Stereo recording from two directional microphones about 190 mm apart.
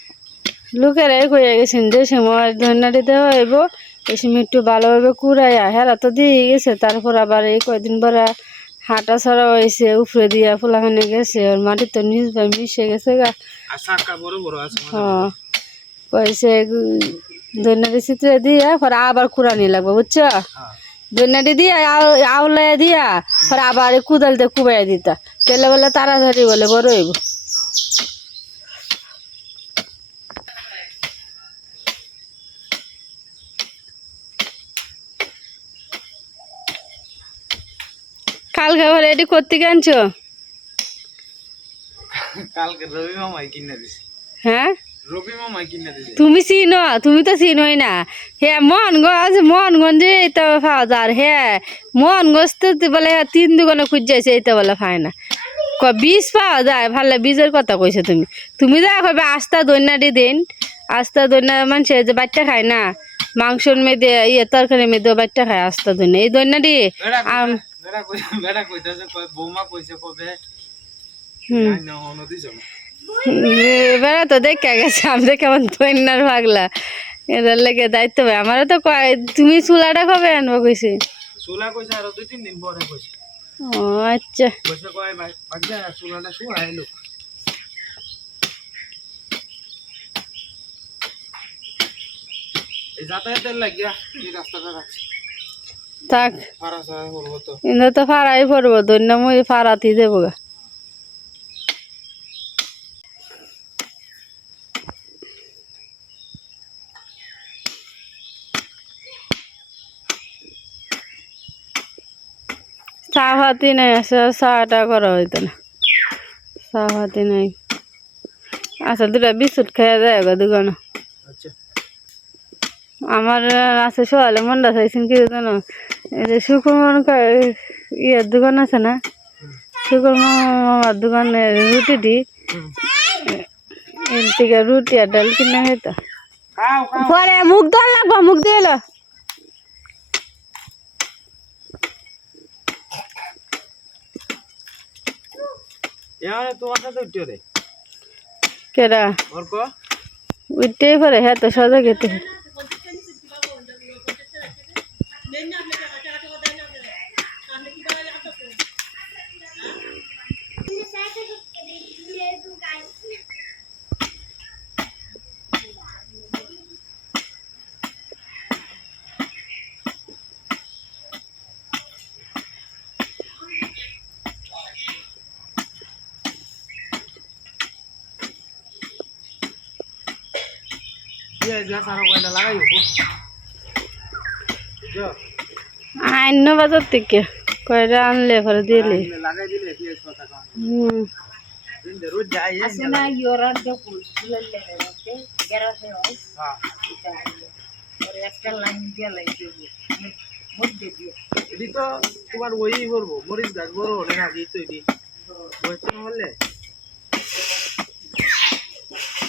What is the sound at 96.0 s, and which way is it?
Speech, 5° left (ahead or behind).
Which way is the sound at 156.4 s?
Centre (ahead or behind).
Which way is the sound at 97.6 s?
5° left (ahead or behind).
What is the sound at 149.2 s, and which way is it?
Speech, centre (ahead or behind).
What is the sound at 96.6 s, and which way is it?
Speech, 10° right (ahead or behind).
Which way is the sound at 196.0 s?
15° left (ahead or behind).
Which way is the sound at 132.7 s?
30° left (ahead or behind).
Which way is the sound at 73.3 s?
5° left (ahead or behind).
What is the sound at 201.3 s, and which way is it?
Speech, 15° left (ahead or behind).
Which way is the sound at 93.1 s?
5° right (ahead or behind).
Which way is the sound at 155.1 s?
60° left (ahead or behind).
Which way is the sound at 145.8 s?
5° left (ahead or behind).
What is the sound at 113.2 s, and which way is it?
Speech, 15° left (ahead or behind).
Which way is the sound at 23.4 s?
15° left (ahead or behind).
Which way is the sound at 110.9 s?
5° left (ahead or behind).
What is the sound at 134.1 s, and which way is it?
Speech, 25° left (ahead or behind).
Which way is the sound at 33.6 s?
Centre (ahead or behind).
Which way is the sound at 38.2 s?
Centre (ahead or behind).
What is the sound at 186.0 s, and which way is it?
Speech, 5° left (ahead or behind).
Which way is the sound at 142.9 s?
40° left (ahead or behind).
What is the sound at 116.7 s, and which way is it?
Speech, 5° left (ahead or behind).